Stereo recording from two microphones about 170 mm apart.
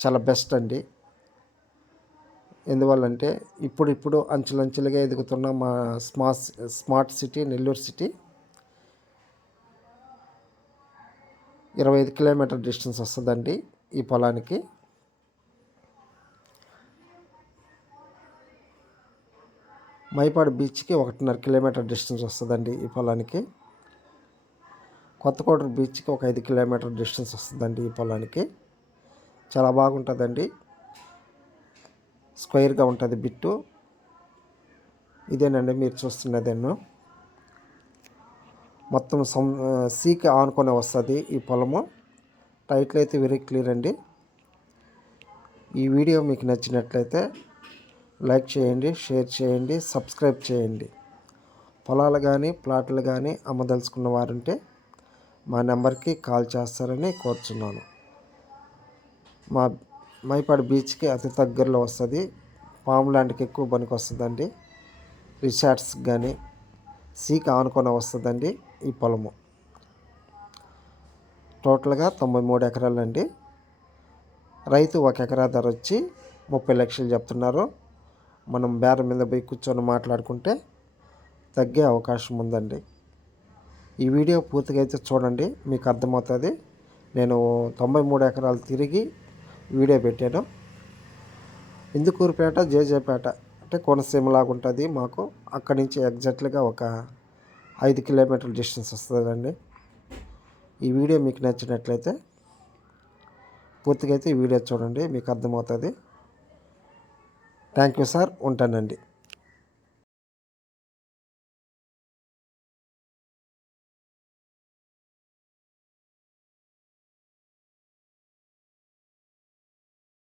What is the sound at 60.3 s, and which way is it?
Speech, 5° left (ahead or behind).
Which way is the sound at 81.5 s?
10° left (ahead or behind).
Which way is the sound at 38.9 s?
10° left (ahead or behind).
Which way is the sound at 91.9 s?
10° left (ahead or behind).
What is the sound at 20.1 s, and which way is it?
Speech, 10° left (ahead or behind).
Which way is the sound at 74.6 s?
5° left (ahead or behind).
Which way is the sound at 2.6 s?
10° left (ahead or behind).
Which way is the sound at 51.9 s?
5° left (ahead or behind).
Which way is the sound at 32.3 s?
10° left (ahead or behind).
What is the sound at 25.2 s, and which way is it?
Speech, 10° left (ahead or behind).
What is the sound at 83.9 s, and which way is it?
A man's voice, 5° left (ahead or behind).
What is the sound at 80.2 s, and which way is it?
Speech, 20° left (ahead or behind).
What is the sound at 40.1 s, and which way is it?
Speech, 10° left (ahead or behind).